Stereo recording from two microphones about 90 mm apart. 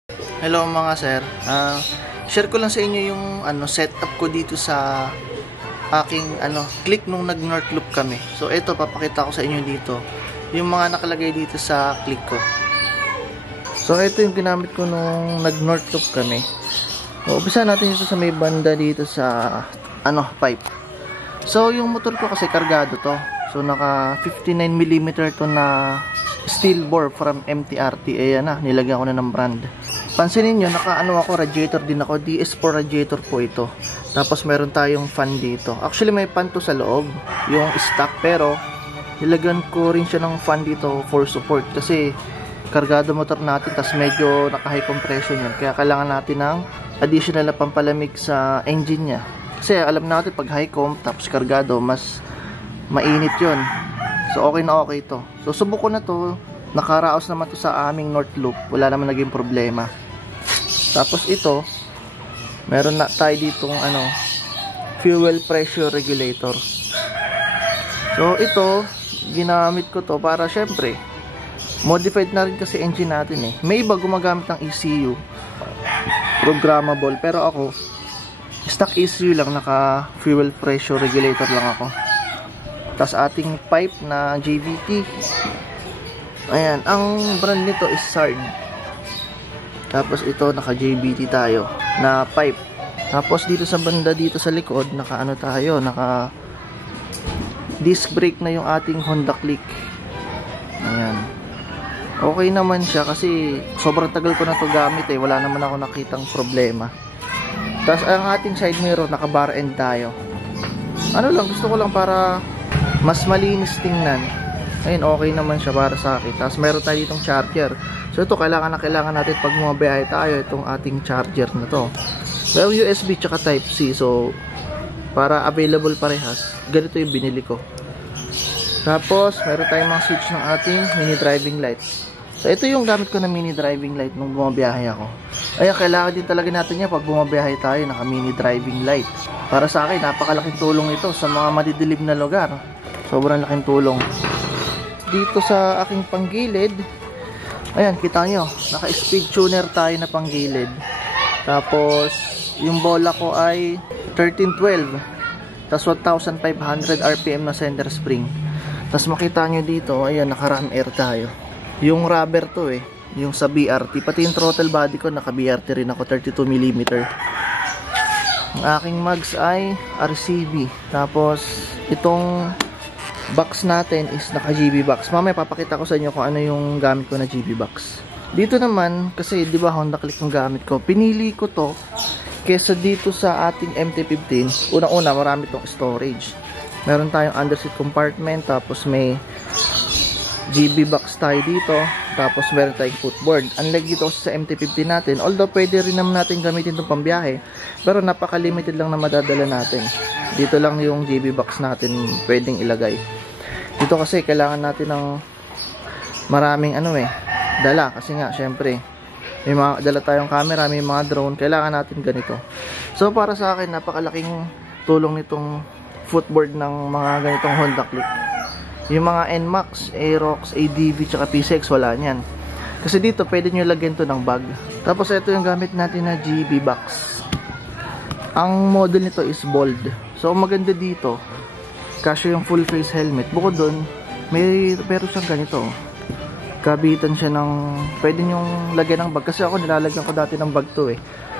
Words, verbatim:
Hello mga sir, uh, share ko lang sa inyo yung ano setup ko dito sa aking ano click nung nag North Loop kami. So ito papakita ko sa inyo dito yung mga nakalagay dito sa click ko. So ito yung ginamit ko nung nag North Loop kami. So umpisa natin ito sa may banda dito sa ano pipe. So yung motor ko kasi kargado to. So naka fifty-nine millimeter to na steel bore from M T R T. Ayan na, nilagyan ko na ng brand. Pansinin nyo, naka-ano ako, radiator din ako. D S four radiator po ito. Tapos meron tayong fan dito. Actually may fan to sa loob, yung stock. Pero nilagyan ko rin siya ng fan dito for support. Kasi kargado motor natin, tas medyo naka-high compression yun. Kaya kailangan natin ng additional na pampalamig sa engine nya. Kasi alam natin pag high comp, tapos kargado, mas mainit yun. So okay na okay to. So subok ko na to. Nakaraos naman to sa aming North Loop. Wala naman naging problema. Tapos ito, meron na tayo ditong ano, fuel pressure regulator. So ito, ginamit ko to para syempre, modified na rin kasi engine natin eh. May iba gumagamit ng E C U, programmable. Pero ako, stock E C U lang, naka fuel pressure regulator lang ako. Tapos ating pipe na J V T. Ayan, ang brand nito is S A R D. Tapos ito naka J B T tayo na pipe. Tapos dito sa banda dito sa likod naka ano tayo, naka disc brake na yung ating Honda Click. Ayan. Okay naman siya kasi sobrang tagal ko na to gamit eh, wala naman ako nakitang problema. Tapos ang ating side mirror naka bar end tayo. Ano lang, gusto ko lang para mas malinis tingnan. Ayun, okay naman siya para sa akin. Tapos meron tayo ditong charger. So ito, kailangan na kailangan natin pag bumabiyahe tayo, itong ating charger na to. Well, U S B tsaka Type C. So, para available parehas, ganito yung binili ko. Tapos, meron tayong mga switch ng ating mini driving light. So, ito yung gamit ko na mini driving light nung bumabiyahe ako. Ayun, kailangan din talaga natin yan pag bumabiyahe tayo, naka mini driving light. Para sa akin, napakalaking tulong ito sa mga madidilim na lugar. Sobrang laking tulong. Dito sa aking panggilid, ayan, kita nyo, naka speed tuner tayo na panggilid. Tapos yung bola ko ay thirteen twelve, tapos one thousand five hundred R P M na center spring. Tapos makita nyo dito, ayan, naka ram air tayo. Yung rubber to eh, yung sa B R T. Pati yung throttle body ko, naka B R T rin ako, thirty-two millimeter. Ang aking mags ay R C B. Tapos itong box natin is naka G B box. Mamaya papakita ko sa inyo kung ano yung gamit ko na G B box. Dito naman, kasi di ba Honda Click yung gamit ko, pinili ko to kesa dito sa ating M T fifteen. Unang-una, marami tong storage. Meron tayong underseat compartment, tapos may G B box tayo dito, tapos meron tayong footboard. Unlike dito sa M T fifteen natin, although pwede rin naman natin gamitin itong pambiyahe, pero napaka-limited lang na madadala natin. Dito lang yung G B box natin pwedeng ilagay. Dito kasi kailangan natin ng maraming ano eh, dala. Kasi nga, syempre, may mga, dala tayong camera, may mga drone. Kailangan natin ganito. So, para sa akin, napakalaking tulong nitong footboard ng mga ganitong Honda Click. Yung mga N MAX, Aerox, A D V, tsaka P C X, wala niyan. Kasi dito, pwede nyo lagyan to ng bag. Tapos, ito yung gamit natin na G B box. Ang model nito is bold. So, maganda dito, kasi yung full face helmet. Bukod doon, may pero siyang ganito. Kabitan siya ng, pwede nyong lagyan ng bag. Kasi ako nilalagyan ko dati ng bag to eh.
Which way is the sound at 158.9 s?
20° left (ahead or behind).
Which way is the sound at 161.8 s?
20° left (ahead or behind).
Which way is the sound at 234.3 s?
20° left (ahead or behind).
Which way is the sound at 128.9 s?
20° right (ahead or behind).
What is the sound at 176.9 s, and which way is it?
Speech, 15° left (ahead or behind).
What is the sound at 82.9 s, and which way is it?
A child's voice, 15° left (ahead or behind).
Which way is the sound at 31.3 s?
15° left (ahead or behind).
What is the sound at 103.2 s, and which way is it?
Speech, 5° left (ahead or behind).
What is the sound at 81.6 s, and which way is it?
Chicken, 20° left (ahead or behind).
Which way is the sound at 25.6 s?
20° right (ahead or behind).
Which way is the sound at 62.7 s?
20° right (ahead or behind).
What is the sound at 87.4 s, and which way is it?
Speech, 20° right (ahead or behind).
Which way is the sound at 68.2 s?
15° left (ahead or behind).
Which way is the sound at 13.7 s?
20° left (ahead or behind).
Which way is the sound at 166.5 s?
20° left (ahead or behind).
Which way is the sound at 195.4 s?
20° left (ahead or behind).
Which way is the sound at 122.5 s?
20° right (ahead or behind).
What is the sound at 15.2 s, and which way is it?
Speech, 20° left (ahead or behind).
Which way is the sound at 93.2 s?
10° left (ahead or behind).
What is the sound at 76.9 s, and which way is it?
Speech, 15° left (ahead or behind).